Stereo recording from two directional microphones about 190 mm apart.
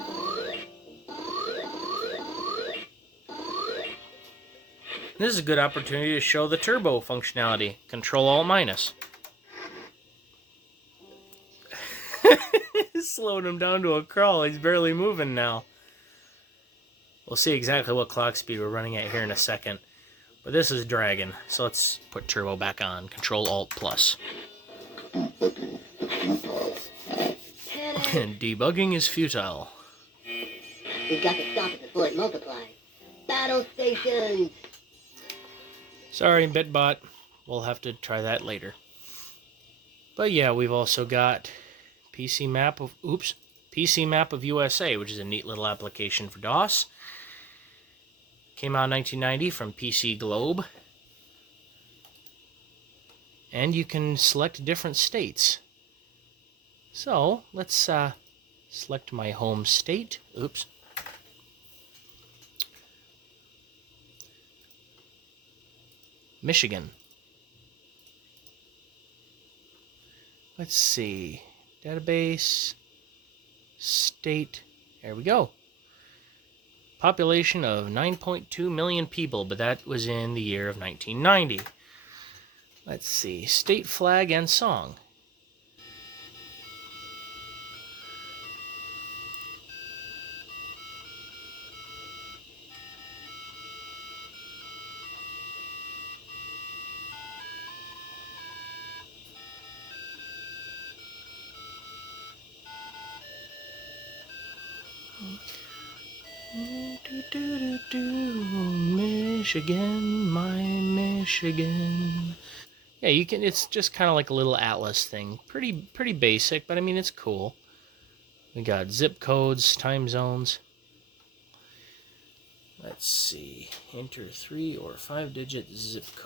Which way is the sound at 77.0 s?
45° right (ahead or behind).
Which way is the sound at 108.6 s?
5° left (ahead or behind).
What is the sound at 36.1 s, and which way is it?
Speech, 40° right (ahead or behind).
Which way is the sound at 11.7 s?
10° left (ahead or behind).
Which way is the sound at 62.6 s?
45° right (ahead or behind).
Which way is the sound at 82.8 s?
45° right (ahead or behind).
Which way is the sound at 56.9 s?
45° right (ahead or behind).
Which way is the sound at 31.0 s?
10° left (ahead or behind).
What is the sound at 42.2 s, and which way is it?
Speech, 45° right (ahead or behind).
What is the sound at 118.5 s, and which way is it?
Speech, 50° right (ahead or behind).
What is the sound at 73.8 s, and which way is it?
Speech, 45° right (ahead or behind).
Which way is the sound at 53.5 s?
45° right (ahead or behind).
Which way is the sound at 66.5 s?
50° right (ahead or behind).